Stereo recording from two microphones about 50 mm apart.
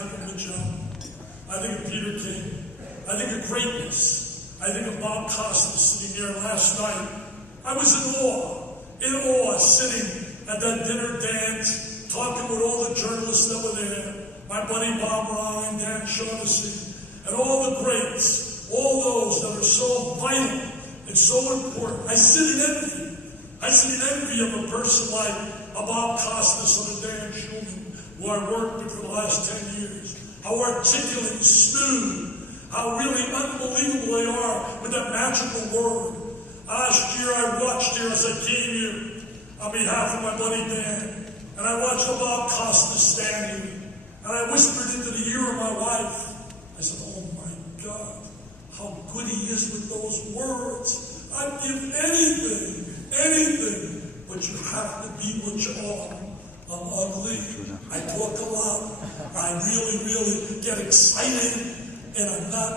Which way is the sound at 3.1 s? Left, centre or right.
Left.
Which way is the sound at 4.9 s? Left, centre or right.
Left.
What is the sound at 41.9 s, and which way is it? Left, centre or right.
Music, left.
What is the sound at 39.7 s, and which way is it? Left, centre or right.
A man's voice, left.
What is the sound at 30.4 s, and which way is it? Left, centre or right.
A man's voice, left.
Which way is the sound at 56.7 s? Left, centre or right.
Left.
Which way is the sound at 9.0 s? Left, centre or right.
Left.